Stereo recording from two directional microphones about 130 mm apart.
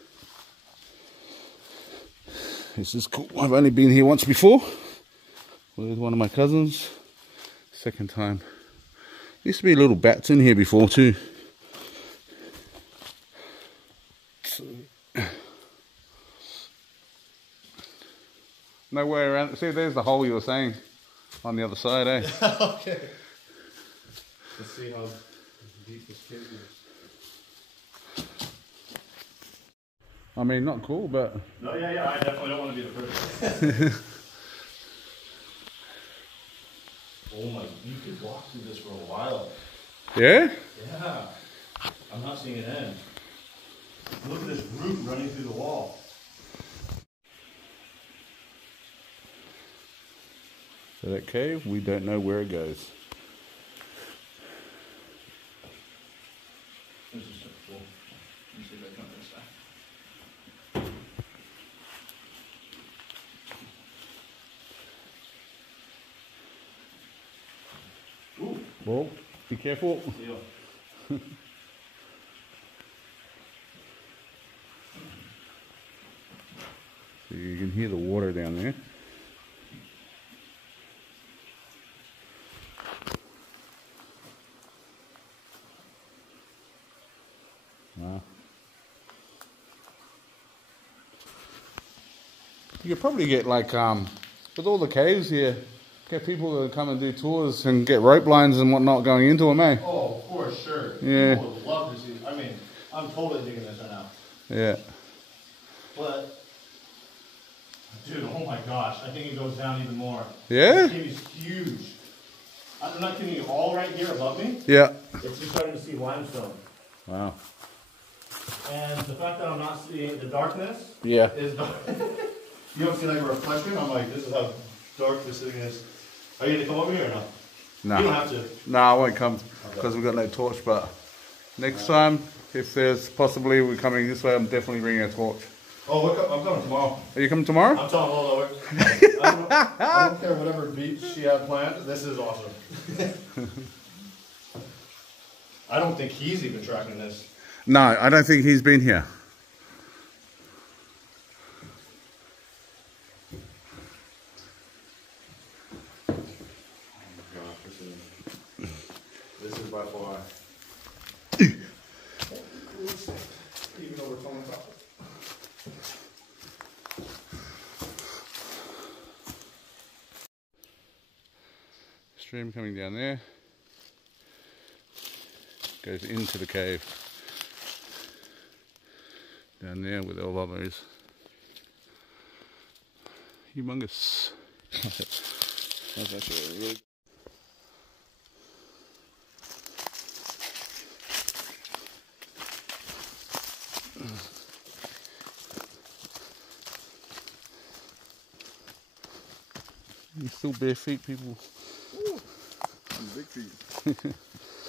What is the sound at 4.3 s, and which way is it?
Speech, 50° right (ahead or behind).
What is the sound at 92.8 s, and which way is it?
A man's voice, 5° right (ahead or behind).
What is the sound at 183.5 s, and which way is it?
Speech, 15° right (ahead or behind).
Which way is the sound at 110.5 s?
20° right (ahead or behind).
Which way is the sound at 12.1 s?
30° right (ahead or behind).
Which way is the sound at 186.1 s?
50° right (ahead or behind).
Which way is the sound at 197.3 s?
30° left (ahead or behind).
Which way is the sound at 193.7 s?
5° right (ahead or behind).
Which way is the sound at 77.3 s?
20° right (ahead or behind).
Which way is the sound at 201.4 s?
35° right (ahead or behind).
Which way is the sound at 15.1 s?
10° right (ahead or behind).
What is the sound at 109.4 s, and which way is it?
A man's voice, 5° right (ahead or behind).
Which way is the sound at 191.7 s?
10° right (ahead or behind).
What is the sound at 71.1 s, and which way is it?
Speech, 35° right (ahead or behind).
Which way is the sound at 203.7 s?
20° right (ahead or behind).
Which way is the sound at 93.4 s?
20° right (ahead or behind).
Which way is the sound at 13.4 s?
15° right (ahead or behind).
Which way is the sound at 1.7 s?
35° right (ahead or behind).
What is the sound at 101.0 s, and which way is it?
Speech, 25° right (ahead or behind).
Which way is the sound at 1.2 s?
50° right (ahead or behind).